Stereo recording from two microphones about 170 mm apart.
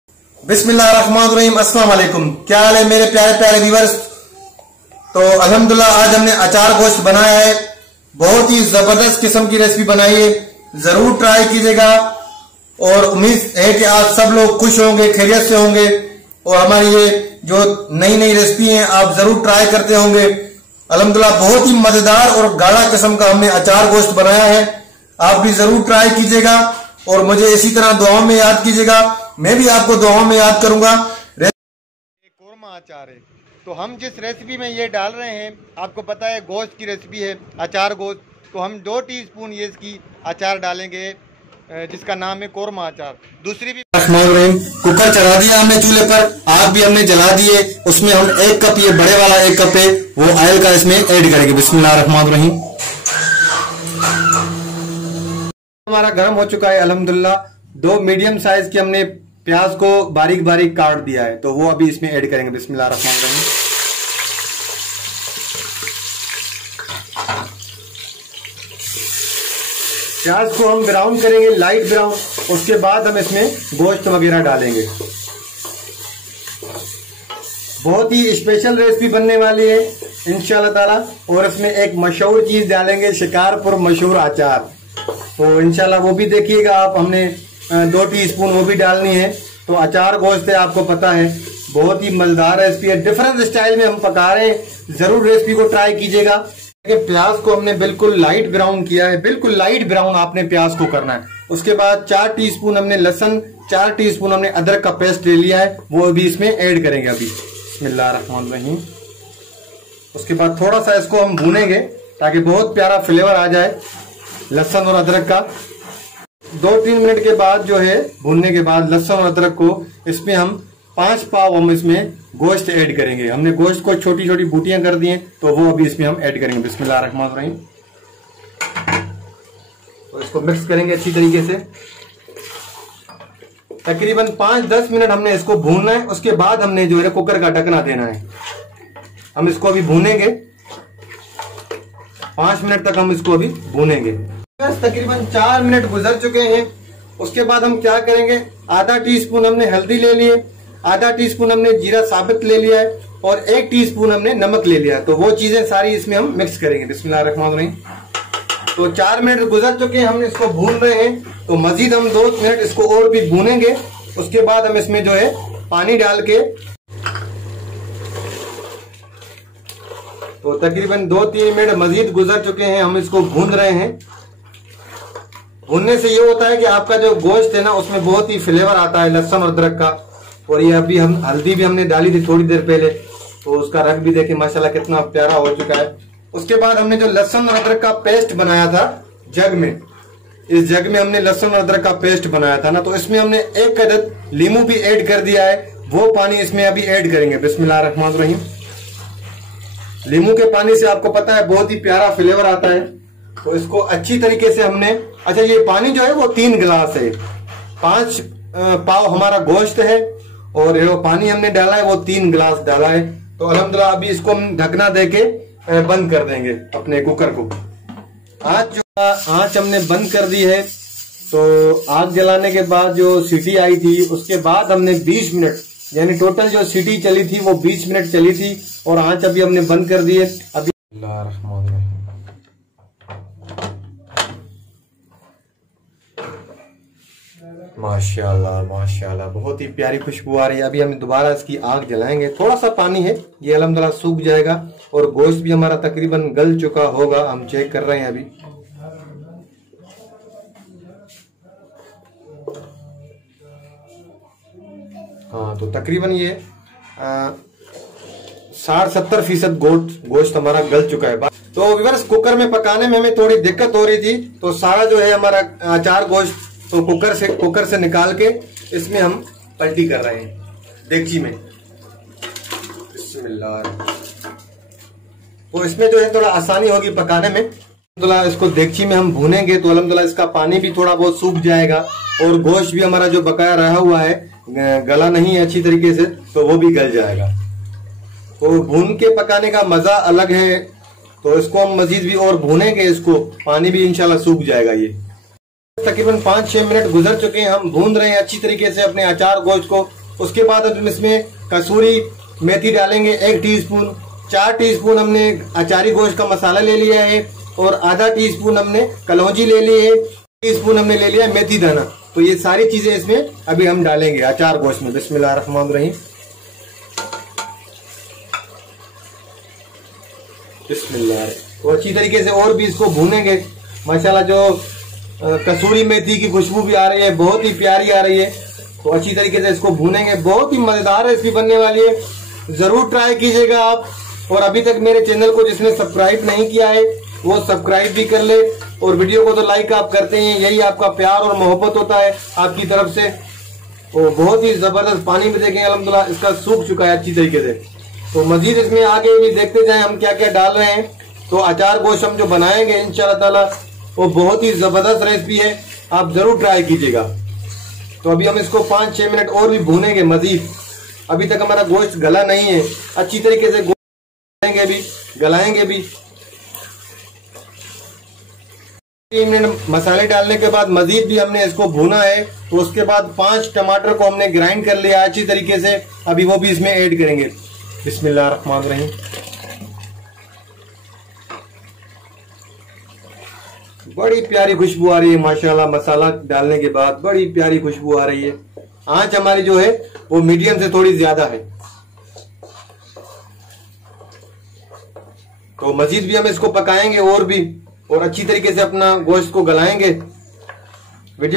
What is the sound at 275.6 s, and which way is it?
A man's voice, 55° right (ahead or behind).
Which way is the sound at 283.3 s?
45° right (ahead or behind).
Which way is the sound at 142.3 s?
45° right (ahead or behind).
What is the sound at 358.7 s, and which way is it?
A man's voice, 35° right (ahead or behind).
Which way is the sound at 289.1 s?
50° right (ahead or behind).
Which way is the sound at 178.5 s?
40° right (ahead or behind).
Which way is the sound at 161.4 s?
55° right (ahead or behind).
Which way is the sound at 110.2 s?
60° right (ahead or behind).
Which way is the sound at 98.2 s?
45° right (ahead or behind).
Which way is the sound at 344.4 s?
30° right (ahead or behind).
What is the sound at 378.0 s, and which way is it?
A man's voice, 50° right (ahead or behind).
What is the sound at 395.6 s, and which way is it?
A man's voice, 40° right (ahead or behind).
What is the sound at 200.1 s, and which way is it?
A man's voice, 60° right (ahead or behind).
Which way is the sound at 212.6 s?
45° right (ahead or behind).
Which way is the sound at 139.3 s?
45° right (ahead or behind).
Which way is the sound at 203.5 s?
50° right (ahead or behind).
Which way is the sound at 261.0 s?
45° right (ahead or behind).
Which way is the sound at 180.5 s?
40° right (ahead or behind).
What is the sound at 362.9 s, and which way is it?
A man's voice, 35° right (ahead or behind).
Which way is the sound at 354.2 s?
30° right (ahead or behind).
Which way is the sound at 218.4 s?
65° right (ahead or behind).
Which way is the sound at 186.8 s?
60° right (ahead or behind).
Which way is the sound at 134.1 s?
40° right (ahead or behind).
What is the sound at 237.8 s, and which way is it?
Speech, 35° right (ahead or behind).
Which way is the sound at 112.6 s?
60° right (ahead or behind).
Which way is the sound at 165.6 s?
55° right (ahead or behind).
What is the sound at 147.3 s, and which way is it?
A man's voice, 55° right (ahead or behind).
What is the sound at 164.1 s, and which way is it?
A man's voice, 50° right (ahead or behind).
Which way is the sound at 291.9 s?
50° right (ahead or behind).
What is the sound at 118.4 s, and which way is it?
A man's voice, 45° right (ahead or behind).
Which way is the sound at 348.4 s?
30° right (ahead or behind).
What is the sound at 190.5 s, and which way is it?
A man's voice, 50° right (ahead or behind).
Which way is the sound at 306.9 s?
45° right (ahead or behind).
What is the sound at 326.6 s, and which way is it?
A man's voice, 35° right (ahead or behind).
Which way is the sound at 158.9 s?
55° right (ahead or behind).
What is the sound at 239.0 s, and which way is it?
A man's voice, 50° right (ahead or behind).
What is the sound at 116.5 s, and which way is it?
A man's voice, 50° right (ahead or behind).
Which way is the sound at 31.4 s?
15° left (ahead or behind).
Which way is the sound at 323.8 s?
40° right (ahead or behind).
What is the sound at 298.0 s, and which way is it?
A man's voice, 45° right (ahead or behind).